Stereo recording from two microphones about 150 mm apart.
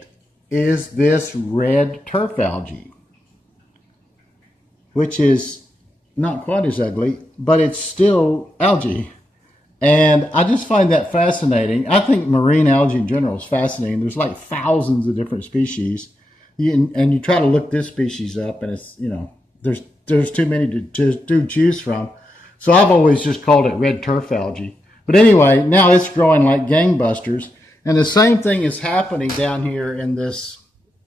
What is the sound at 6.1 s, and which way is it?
Speech, 10° left (ahead or behind).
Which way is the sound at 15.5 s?
10° left (ahead or behind).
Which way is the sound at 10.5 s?
55° left (ahead or behind).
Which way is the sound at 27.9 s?
25° left (ahead or behind).